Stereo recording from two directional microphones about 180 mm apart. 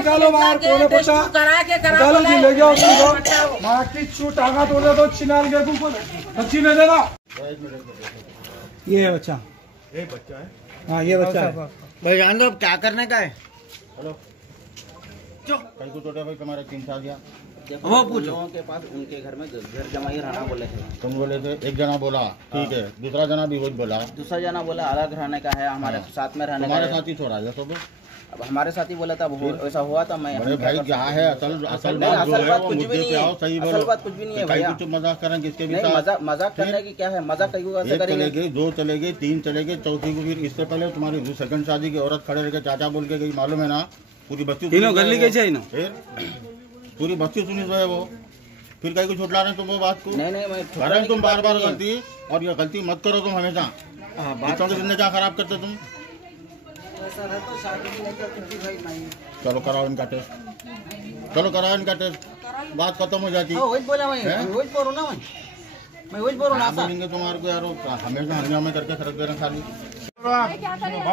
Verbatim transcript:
निकालो बाहर, कोने पोछा निकालो जी, ले जाओ माटी छू टांगा तोड़े तो छिनाल के को बच्ची नहीं देना। ये है बच्चा, ये बच्चा है, हाँ ये बच्चा है भाई। जान दो क्या करने का है। हेलो जो कल को तोड़ा भाई तुम्हारा तीन साल गया वो पूछो के पास उनके घर में घर जमाई रहना बोले थे। तुम बोले थे, एक जना बोला ठीक है, दूसरा जना भी वही बोला, दूसरा जना बोला अलग रहने का है, हमारे साथ में रहने का। हमारे साथ ही छोड़ा है सब, अब हमारे साथ ही बोला था, ऐसा हुआ था। मैं भाई क्या है असल असल बात जो है कुछ भी नहीं है, सही बोलो, असल बात कुछ भी नहीं है भैया। कुछ मजाक करेंगे इसके भी साथ, मजाक मजाक करने की क्या है, मजाक कहीं कैसे करेंगे। दो चले गए, तीन चले गए, चौथी को फिर इससे पहले तुम्हारी सेकंड शादी की औरत खड़े रह चाचा बोल के गई, मालूम है ना। पूरी बस्ती गली कैसे है ना, पूरी बस्ती सुनी जो है वो, फिर कहीं को छुटला रहे तुम वो बात को। नहीं नहीं मैं तुम बार बार गलती, और ये गलती मत करो तुम हमेशा। बच्चों की जिंदगी क्या खराब करते तुम। चलो कराओ इनका टेस्ट, चलो कराओ इनका टेस्ट, बात खत्म हो जाती है। बोलेंगे तुम्हारे को यार, हमेशा हंगामे करके सरक दे रहे खाली।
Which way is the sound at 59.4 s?
65° right (ahead or behind).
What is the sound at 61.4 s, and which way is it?
Speech, 60° right (ahead or behind).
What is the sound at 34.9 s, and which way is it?
A man's voice, 65° right (ahead or behind).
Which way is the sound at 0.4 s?
25° left (ahead or behind).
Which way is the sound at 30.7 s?
65° right (ahead or behind).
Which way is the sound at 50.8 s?
55° right (ahead or behind).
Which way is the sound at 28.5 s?
25° left (ahead or behind).